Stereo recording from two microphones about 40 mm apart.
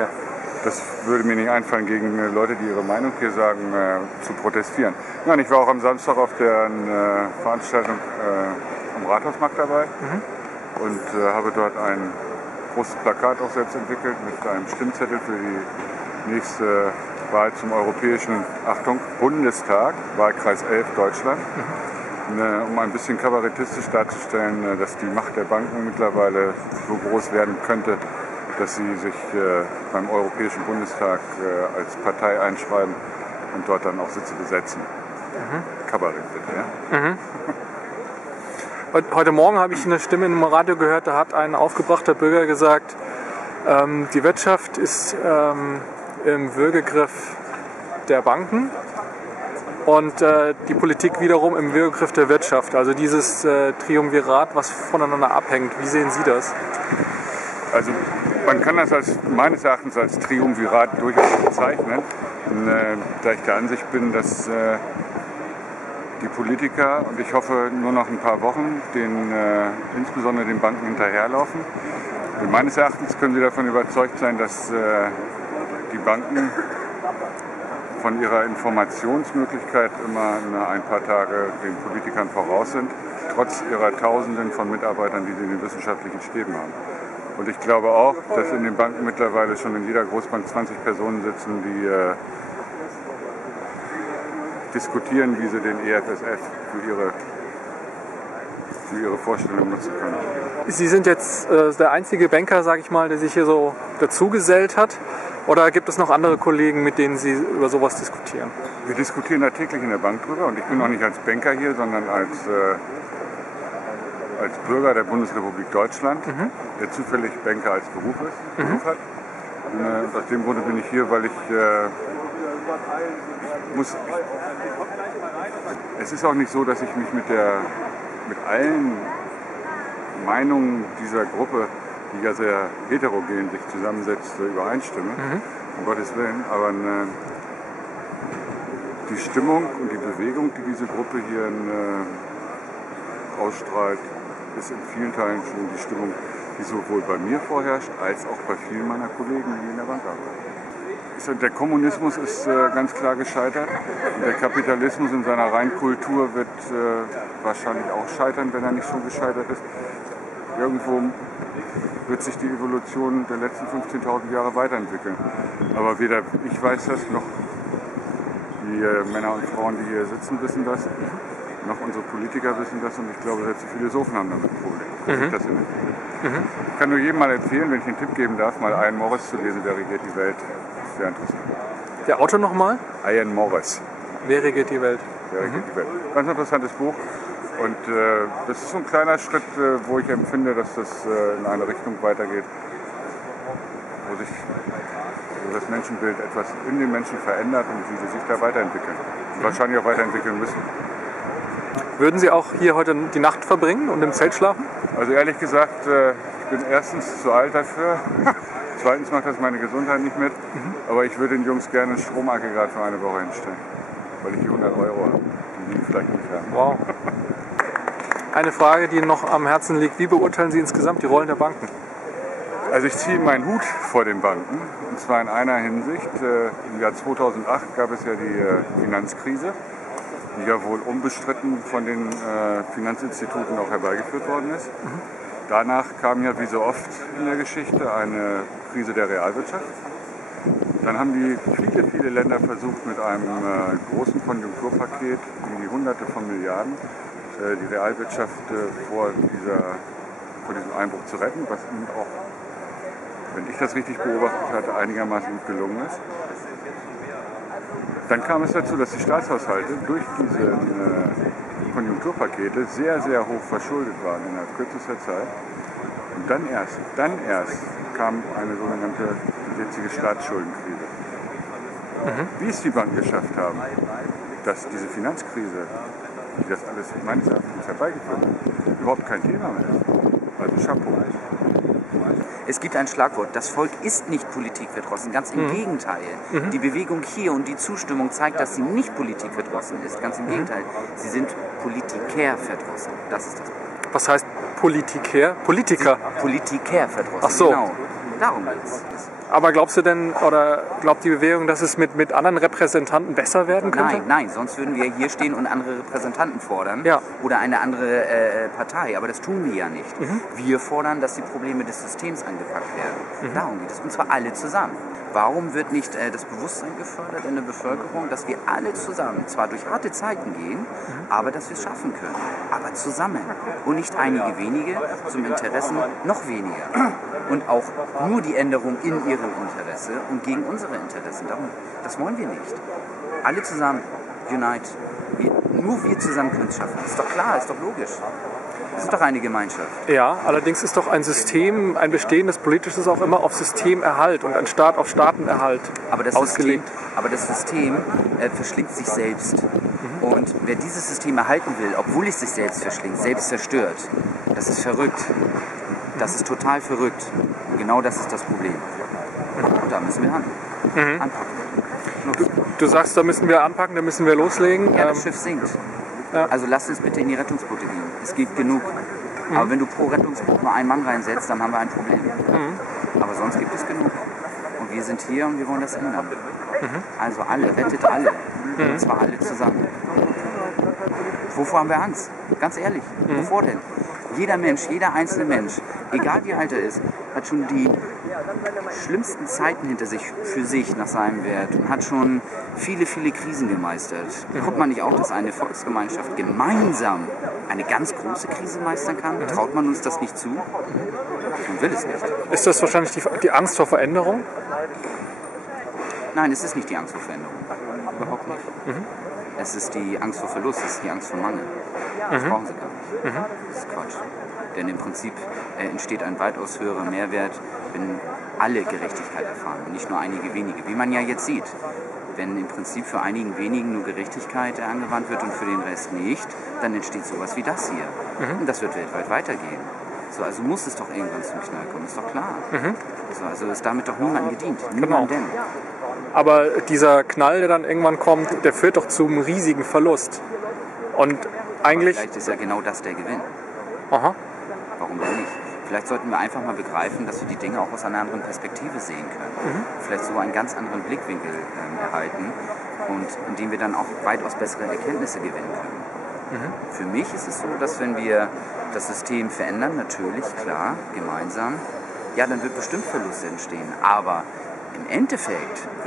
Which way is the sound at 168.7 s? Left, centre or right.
Centre.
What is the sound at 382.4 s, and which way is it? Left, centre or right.
Speech, centre.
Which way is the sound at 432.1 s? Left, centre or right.
Centre.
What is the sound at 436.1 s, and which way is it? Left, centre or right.
A man's voice, centre.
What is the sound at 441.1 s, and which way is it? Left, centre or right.
A man's voice, centre.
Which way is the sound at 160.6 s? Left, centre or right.
Centre.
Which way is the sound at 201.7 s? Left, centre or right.
Centre.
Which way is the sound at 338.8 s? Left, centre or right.
Centre.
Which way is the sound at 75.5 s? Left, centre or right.
Centre.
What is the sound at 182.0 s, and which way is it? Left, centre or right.
Speech, centre.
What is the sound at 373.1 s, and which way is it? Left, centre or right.
Speech, centre.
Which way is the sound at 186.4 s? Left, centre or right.
Centre.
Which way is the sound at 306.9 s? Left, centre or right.
Centre.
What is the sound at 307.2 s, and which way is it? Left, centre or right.
Speech, centre.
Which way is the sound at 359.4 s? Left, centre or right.
Centre.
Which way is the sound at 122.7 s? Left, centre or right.
Centre.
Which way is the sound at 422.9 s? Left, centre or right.
Centre.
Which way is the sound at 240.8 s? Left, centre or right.
Centre.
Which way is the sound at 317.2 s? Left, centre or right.
Centre.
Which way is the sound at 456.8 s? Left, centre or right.
Centre.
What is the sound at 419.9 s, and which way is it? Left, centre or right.
A man's voice, centre.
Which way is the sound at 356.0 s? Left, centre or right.
Centre.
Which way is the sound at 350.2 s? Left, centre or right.
Centre.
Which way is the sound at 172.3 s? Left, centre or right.
Centre.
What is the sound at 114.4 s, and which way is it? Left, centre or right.
Speech, centre.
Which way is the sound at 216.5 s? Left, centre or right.
Centre.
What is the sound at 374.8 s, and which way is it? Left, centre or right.
Speech, centre.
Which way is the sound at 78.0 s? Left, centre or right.
Centre.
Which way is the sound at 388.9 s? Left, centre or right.
Centre.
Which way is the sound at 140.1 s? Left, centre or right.
Centre.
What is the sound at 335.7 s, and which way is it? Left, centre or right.
Speech, centre.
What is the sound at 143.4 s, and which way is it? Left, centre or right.
Speech, centre.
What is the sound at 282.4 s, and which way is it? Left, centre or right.
Speech, centre.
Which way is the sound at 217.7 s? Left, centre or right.
Centre.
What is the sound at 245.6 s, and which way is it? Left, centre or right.
Speech, centre.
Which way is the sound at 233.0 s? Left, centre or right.
Centre.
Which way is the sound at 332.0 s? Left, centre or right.
Centre.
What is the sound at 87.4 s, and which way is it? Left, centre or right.
A man's voice, centre.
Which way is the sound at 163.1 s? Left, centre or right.
Centre.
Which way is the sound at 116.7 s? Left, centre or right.
Centre.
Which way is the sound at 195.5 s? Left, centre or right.
Centre.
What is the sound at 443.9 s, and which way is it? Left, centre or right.
Speech, centre.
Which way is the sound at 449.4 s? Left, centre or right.
Centre.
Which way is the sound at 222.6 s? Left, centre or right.
Centre.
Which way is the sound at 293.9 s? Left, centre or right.
Centre.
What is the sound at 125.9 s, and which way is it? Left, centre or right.
Speech, centre.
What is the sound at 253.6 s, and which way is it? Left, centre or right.
Speech, centre.